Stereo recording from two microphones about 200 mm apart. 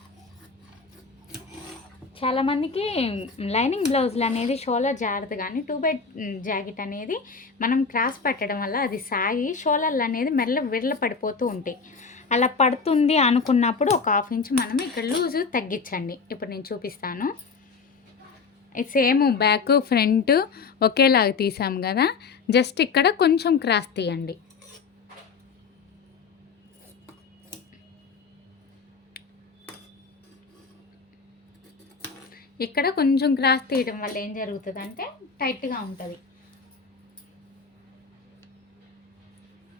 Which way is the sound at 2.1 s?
25° left (ahead or behind).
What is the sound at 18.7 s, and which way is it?
Speech, 45° left (ahead or behind).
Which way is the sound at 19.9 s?
50° left (ahead or behind).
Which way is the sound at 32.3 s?
50° left (ahead or behind).